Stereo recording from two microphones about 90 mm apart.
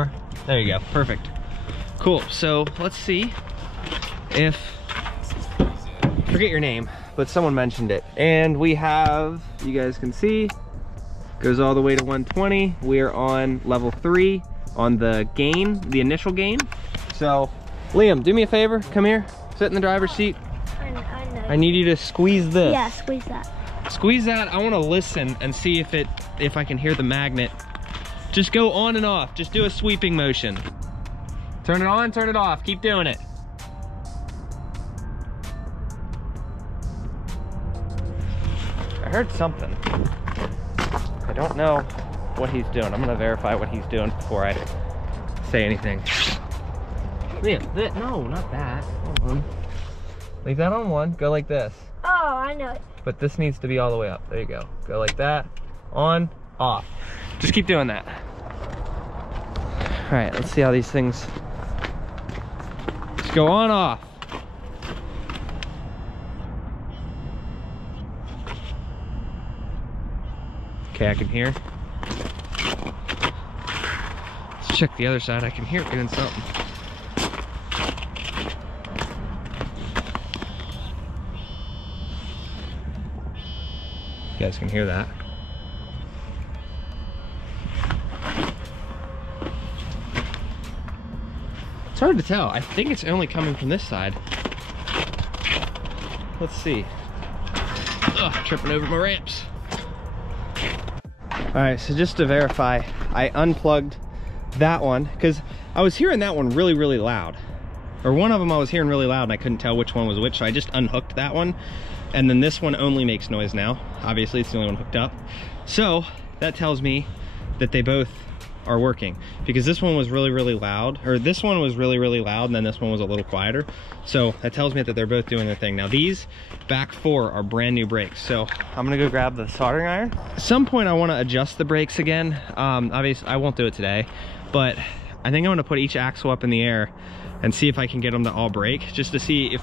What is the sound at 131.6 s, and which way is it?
Speech, 10° right (ahead or behind).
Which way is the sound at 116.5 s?
70° left (ahead or behind).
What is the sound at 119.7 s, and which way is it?
Speech, 70° left (ahead or behind).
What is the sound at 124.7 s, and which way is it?
Speech, 15° right (ahead or behind).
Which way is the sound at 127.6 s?
20° right (ahead or behind).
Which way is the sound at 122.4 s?
70° left (ahead or behind).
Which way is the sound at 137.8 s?
80° left.